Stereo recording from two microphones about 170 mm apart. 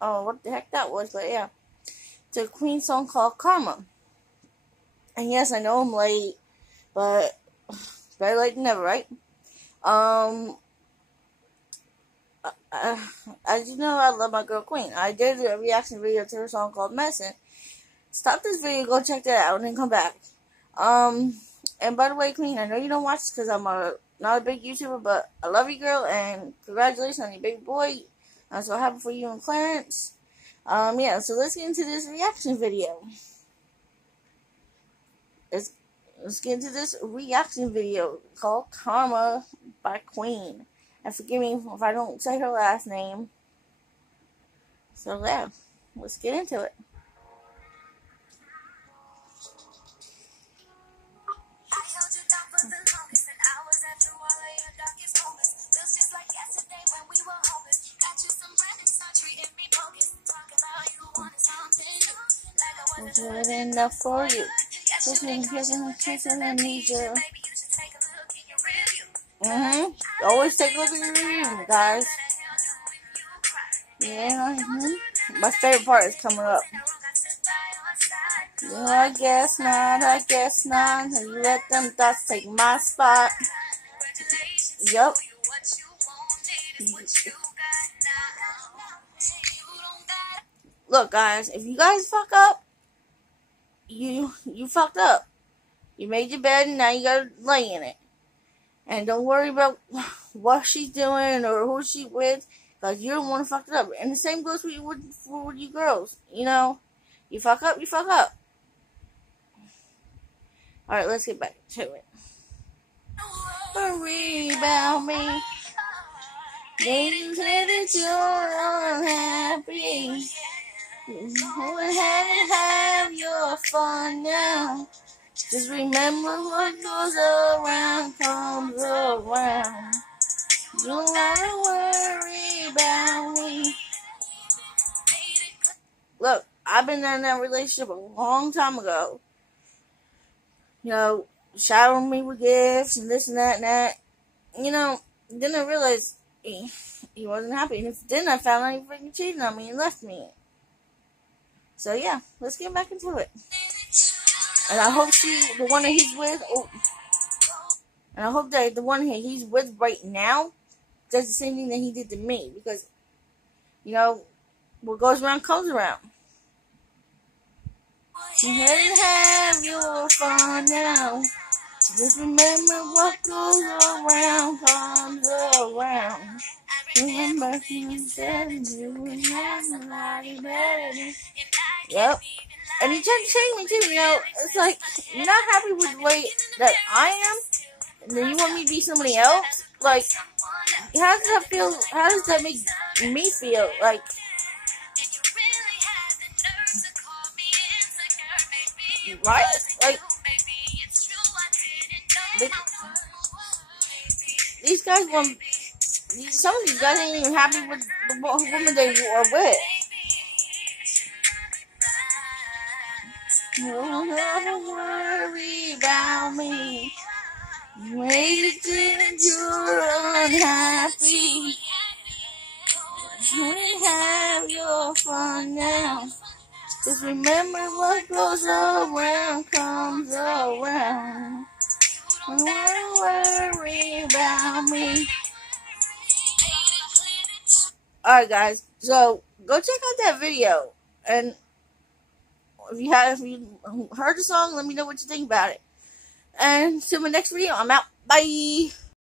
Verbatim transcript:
uh, what the heck that was, but yeah. It's a Queen song called Karma. And yes, I know I'm late, but better late than never, right? Um, uh, as you know, I love my girl Queen. I did a reaction video to her song called Medicine. Stop this video, go check that out, and then come back. Um, and by the way, Queen, I know you don't watch this because I'm a, not a big YouTuber, but I love you, girl, and congratulations on your baby boy. I'm so happy for you and Clarence. Um, yeah, so let's get into this reaction video. Let's, let's get into this reaction video called Karma by Queen. And forgive me if I don't say her last name. So yeah, let's get into it. Good enough for you. Just been kissing the kiss and I need you. Mm-hmm. Always take a look at your review, guys. Yeah, mm-hmm. My favorite part is coming up. Yeah, I guess not, I guess not. You let them thoughts take my spot. Yup. Look, guys, if you guys fuck up, you you fucked up. You made your bed and now you gotta lay in it. And don't worry about what she's doing or who she's with, because you're the one who fucked it up. And the same goes for you with, for with you girls. You know, you fuck up, you fuck up. Alright, let's get back to it. Worry about me. They say that you're unhappy. Go ahead and have your fun now. Just remember what goes around comes around. Don't gotta worry about me. Look, I've been in that relationship a long time ago. You know, showering me with gifts and this and that and that. You know, then I realized he, he wasn't happy. And if then I found out he freaking cheated on me and left me. So yeah, let's get back into it. And I hope she, the one that he's with, oh, and I hope that the one that he's with right now does the same thing that he did to me. Because, you know, what goes around comes around. Go ahead and have your fun now. Just remember what goes around comes around. Remember you said you would have somebody better. Yep. And he tried to change me too, you know. It's like, you're not happy with the way that I am, and then you want me to be somebody else? Like, how does that feel? How does that make me feel? Like, right? Like, they, these guys want, some of these guys ain't even happy with the woman they are with. Don't ever worry about me. You made it and you're unhappy. You can have your fun now. Just remember what goes around comes around. Don't worry about me. Alright guys, so go check out that video. And if you have, if you heard the song, let me know what you think about it. And till my next video, I'm out. Bye.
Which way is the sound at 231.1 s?
20° right (ahead or behind).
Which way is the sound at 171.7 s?
25° right (ahead or behind).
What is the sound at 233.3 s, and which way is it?
Speech, 25° right (ahead or behind).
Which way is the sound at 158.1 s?
10° right (ahead or behind).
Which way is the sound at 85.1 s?
25° right (ahead or behind).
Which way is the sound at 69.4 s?
5° right (ahead or behind).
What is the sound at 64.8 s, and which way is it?
Music, 5° left (ahead or behind).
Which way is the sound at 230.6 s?
10° right (ahead or behind).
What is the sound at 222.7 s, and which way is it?
Music, 30° right (ahead or behind).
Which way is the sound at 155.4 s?
25° right (ahead or behind).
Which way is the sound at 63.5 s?
5° right (ahead or behind).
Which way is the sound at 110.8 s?
10° right (ahead or behind).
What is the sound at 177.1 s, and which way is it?
Female singing, 20° right (ahead or behind).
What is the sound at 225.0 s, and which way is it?
Speech, 10° right (ahead or behind).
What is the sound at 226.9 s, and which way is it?
A woman's voice, 10° right (ahead or behind).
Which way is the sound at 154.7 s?
10° right (ahead or behind).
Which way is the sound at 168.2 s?
30° right (ahead or behind).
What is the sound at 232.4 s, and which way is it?
Speech, 25° right (ahead or behind).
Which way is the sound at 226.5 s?
30° right (ahead or behind).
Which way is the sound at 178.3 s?
20° right (ahead or behind).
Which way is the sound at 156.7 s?
30° right (ahead or behind).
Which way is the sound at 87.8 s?
25° right (ahead or behind).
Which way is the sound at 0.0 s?
10° right (ahead or behind).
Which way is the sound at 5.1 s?
15° right (ahead or behind).